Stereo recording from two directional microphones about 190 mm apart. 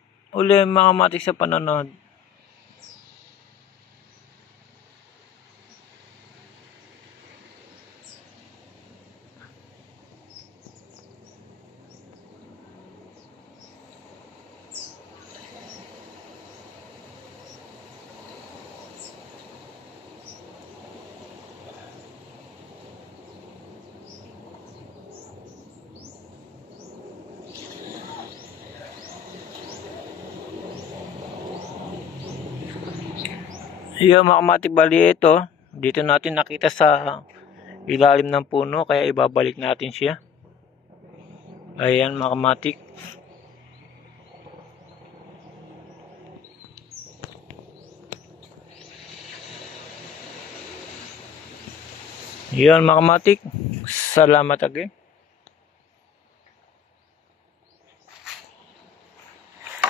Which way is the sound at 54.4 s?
10° left (ahead or behind).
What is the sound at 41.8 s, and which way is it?
A man's voice, 5° left (ahead or behind).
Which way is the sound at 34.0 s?
30° left (ahead or behind).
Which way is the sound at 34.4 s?
10° left (ahead or behind).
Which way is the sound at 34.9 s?
40° left (ahead or behind).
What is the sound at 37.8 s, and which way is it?
Speech, centre (ahead or behind).